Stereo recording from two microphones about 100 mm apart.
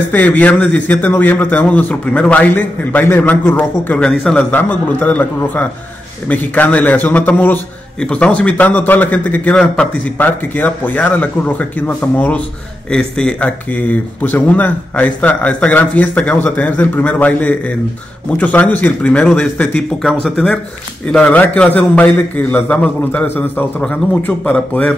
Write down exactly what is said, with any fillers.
Este viernes diecisiete de noviembre tenemos nuestro primer baile, el baile de blanco y rojo que organizan las damas voluntarias de la Cruz Roja Mexicana, Delegación Matamoros. Y pues estamos invitando a toda la gente que quiera participar, que quiera apoyar a la Cruz Roja aquí en Matamoros, este, a que pues se una a esta, a esta gran fiesta que vamos a tener. Es el primer baile en muchos años y el primero de este tipo que vamos a tener. Y la verdad que va a ser un baile que las damas voluntarias han estado trabajando mucho para poder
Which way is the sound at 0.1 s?
15° left (ahead or behind).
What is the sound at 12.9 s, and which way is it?
Speech, 10° left (ahead or behind).